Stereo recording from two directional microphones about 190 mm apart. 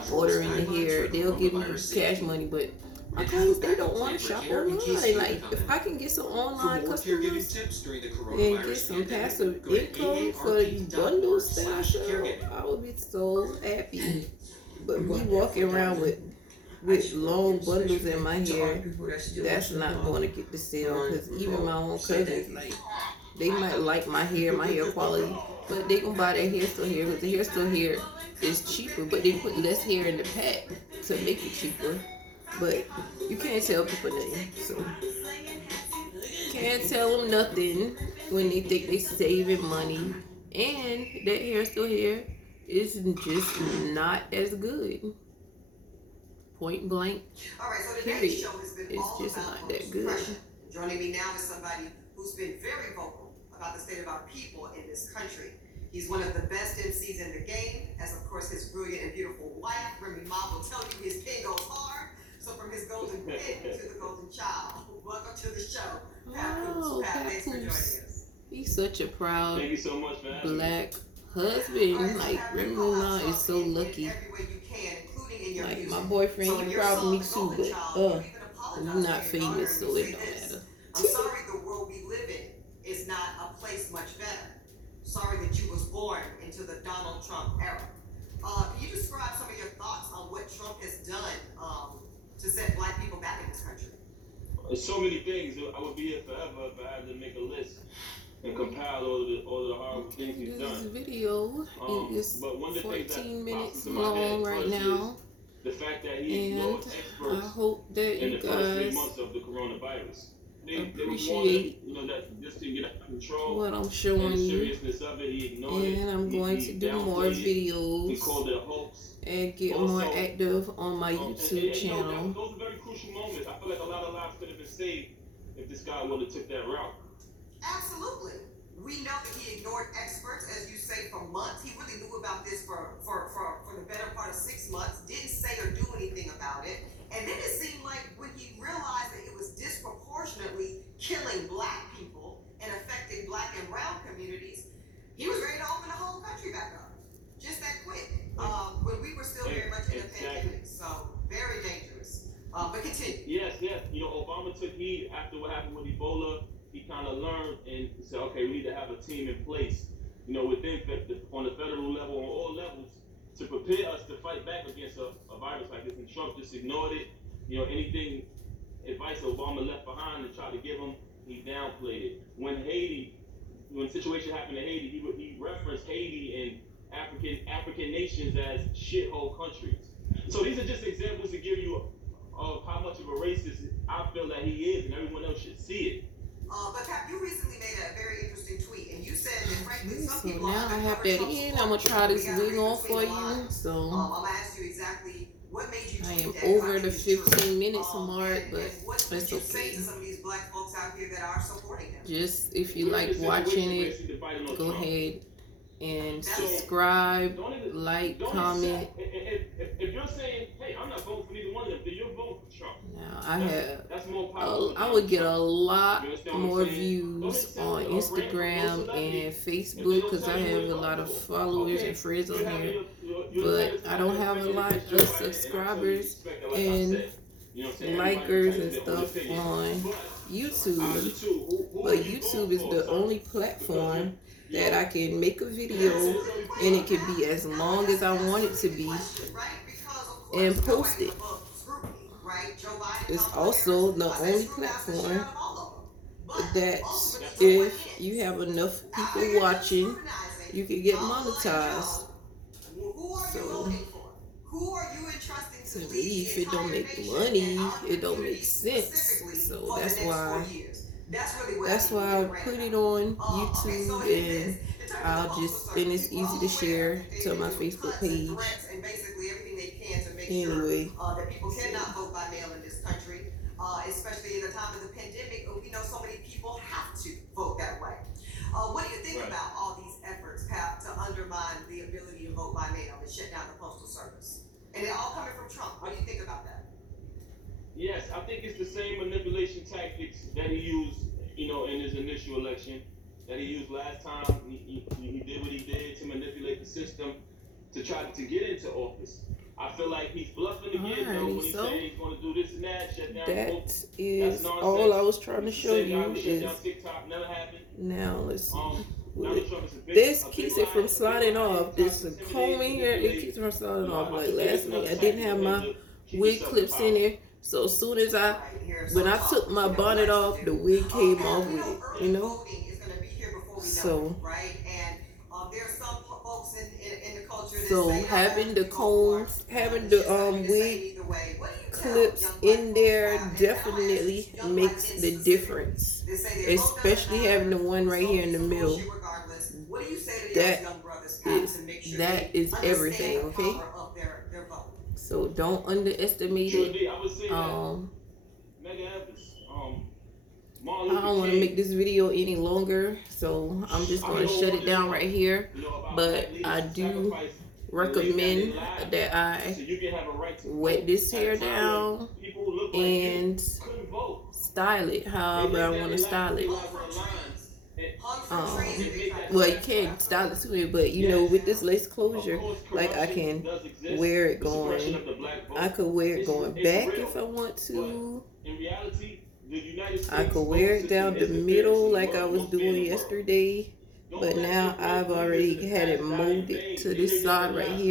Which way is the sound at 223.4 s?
20° right (ahead or behind).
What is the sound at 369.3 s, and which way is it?
Speech, 15° right (ahead or behind).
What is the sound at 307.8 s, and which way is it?
A woman's voice, 10° right (ahead or behind).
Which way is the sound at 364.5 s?
10° right (ahead or behind).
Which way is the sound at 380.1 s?
10° right (ahead or behind).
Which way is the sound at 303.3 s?
10° right (ahead or behind).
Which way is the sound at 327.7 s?
10° right (ahead or behind).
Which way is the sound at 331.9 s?
10° right (ahead or behind).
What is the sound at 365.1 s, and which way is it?
Speech, 5° right (ahead or behind).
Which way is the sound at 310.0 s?
10° right (ahead or behind).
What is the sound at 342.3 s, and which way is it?
Speech, 10° right (ahead or behind).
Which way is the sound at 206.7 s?
20° right (ahead or behind).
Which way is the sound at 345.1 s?
15° right (ahead or behind).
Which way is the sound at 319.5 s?
10° right (ahead or behind).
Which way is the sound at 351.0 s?
15° right (ahead or behind).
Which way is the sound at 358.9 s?
5° right (ahead or behind).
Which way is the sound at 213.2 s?
20° right (ahead or behind).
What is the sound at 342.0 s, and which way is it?
Speech, 10° right (ahead or behind).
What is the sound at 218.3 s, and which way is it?
Speech, 20° right (ahead or behind).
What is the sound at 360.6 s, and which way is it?
Speech, 10° right (ahead or behind).